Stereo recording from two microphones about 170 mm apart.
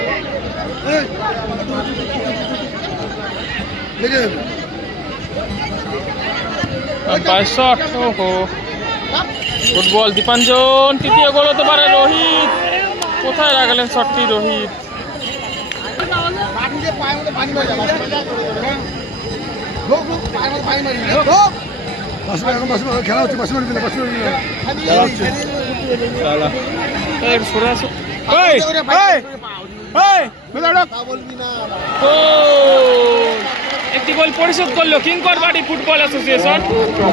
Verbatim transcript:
বাইশ আট ফুটবল দীপাঞ্জন তৃতীয় গোল হতে পারে। রোহিত কোথায় লাগালেন শটটি? রোহিত একটি গোল পরিশোধ করলো কিঙ্কর বাড়ি ফুটবল অ্যাসোসিয়েশন।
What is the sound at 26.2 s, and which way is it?
Speech, 35° right (ahead or behind).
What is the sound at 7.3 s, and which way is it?
Speech, 5° left (ahead or behind).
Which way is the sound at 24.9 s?
50° right (ahead or behind).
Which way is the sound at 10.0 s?
5° left (ahead or behind).